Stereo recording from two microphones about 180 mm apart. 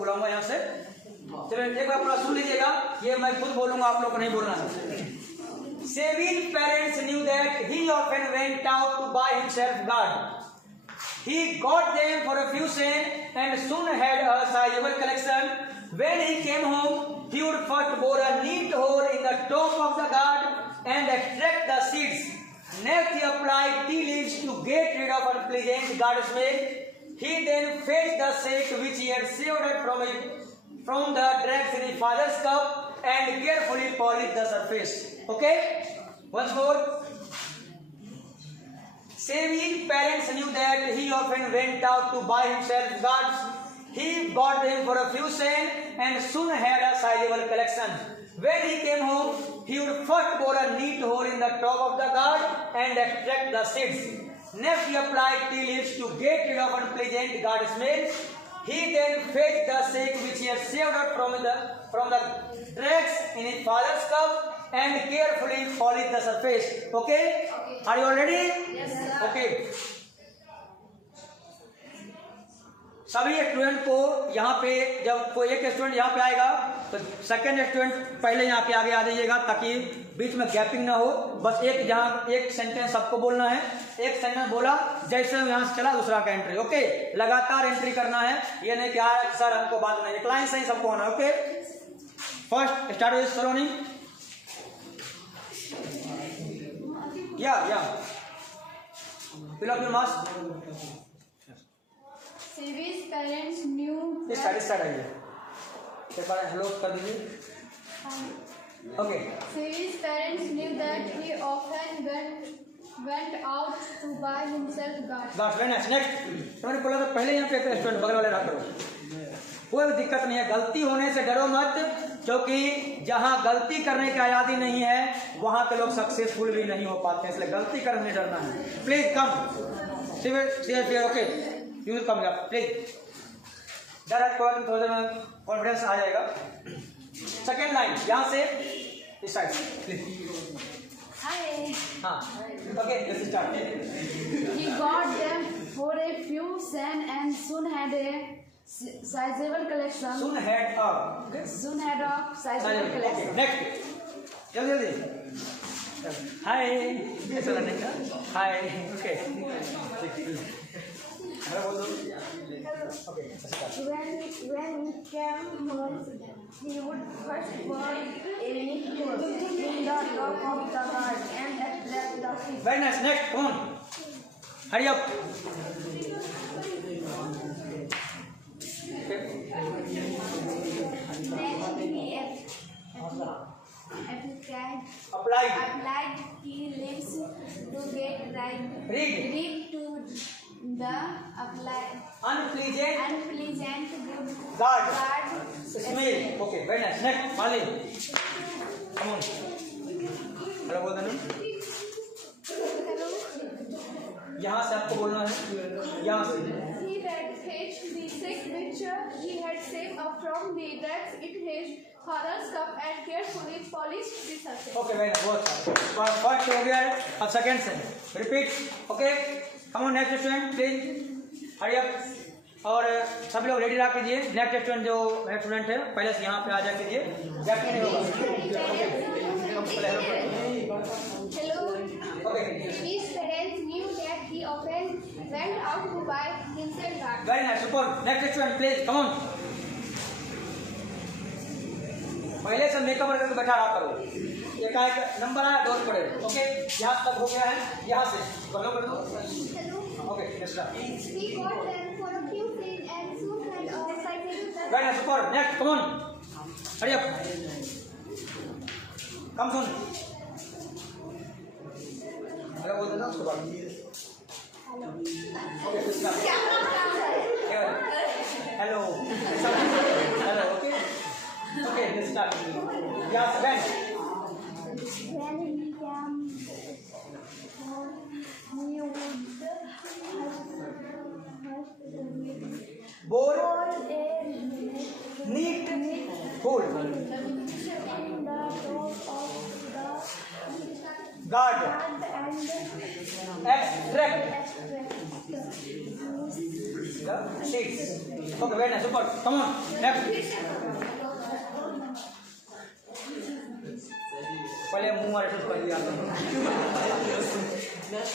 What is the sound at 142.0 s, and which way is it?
Speech, 20° left (ahead or behind).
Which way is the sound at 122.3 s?
Centre (ahead or behind).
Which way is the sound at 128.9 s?
5° right (ahead or behind).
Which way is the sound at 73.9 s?
10° right (ahead or behind).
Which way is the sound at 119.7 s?
5° left (ahead or behind).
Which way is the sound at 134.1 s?
15° right (ahead or behind).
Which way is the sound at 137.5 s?
15° right (ahead or behind).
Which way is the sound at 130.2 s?
Centre (ahead or behind).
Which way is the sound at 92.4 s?
Centre (ahead or behind).